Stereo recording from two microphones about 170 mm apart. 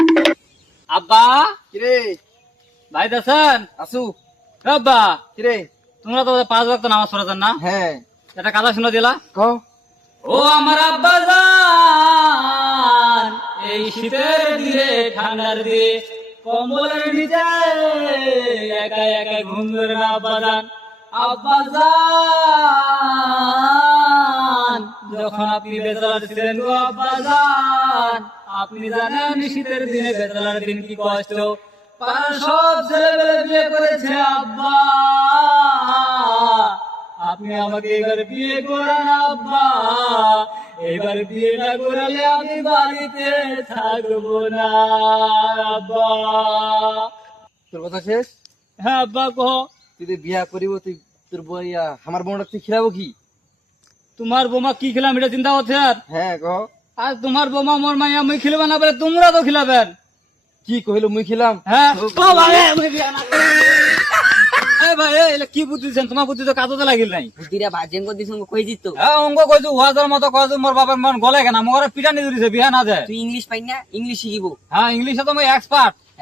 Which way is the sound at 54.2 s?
Centre (ahead or behind).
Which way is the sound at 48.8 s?
10° right (ahead or behind).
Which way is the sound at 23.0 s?
5° right (ahead or behind).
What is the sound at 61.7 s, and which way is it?
A man's voice, 5° right (ahead or behind).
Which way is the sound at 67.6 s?
5° left (ahead or behind).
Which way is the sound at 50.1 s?
5° left (ahead or behind).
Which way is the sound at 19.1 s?
Centre (ahead or behind).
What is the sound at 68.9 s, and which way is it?
A man's voice, 15° right (ahead or behind).